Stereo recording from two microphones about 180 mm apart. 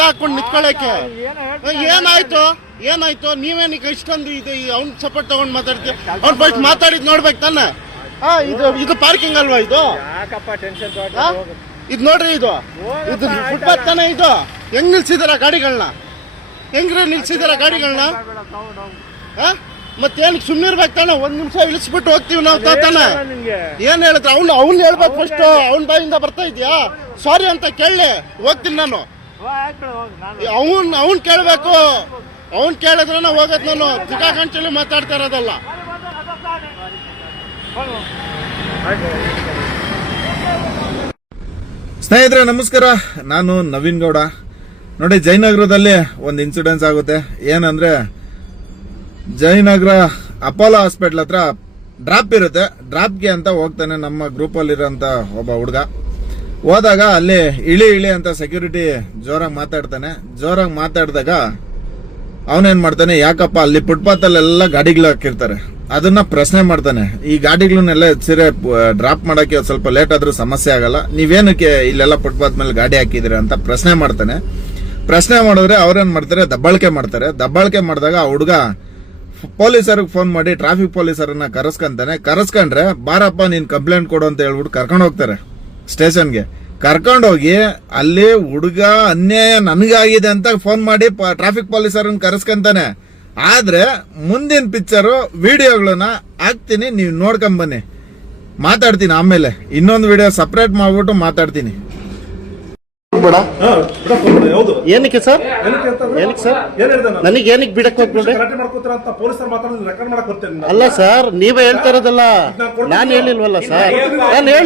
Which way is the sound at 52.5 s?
Centre (ahead or behind).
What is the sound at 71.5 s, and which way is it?
Speech, centre (ahead or behind).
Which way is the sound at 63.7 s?
Centre (ahead or behind).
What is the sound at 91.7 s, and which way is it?
Speech, centre (ahead or behind).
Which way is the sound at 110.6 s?
55° right (ahead or behind).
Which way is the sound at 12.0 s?
55° right (ahead or behind).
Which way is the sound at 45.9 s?
30° left (ahead or behind).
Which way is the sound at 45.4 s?
30° left (ahead or behind).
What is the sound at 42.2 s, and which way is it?
A man's voice, 35° left (ahead or behind).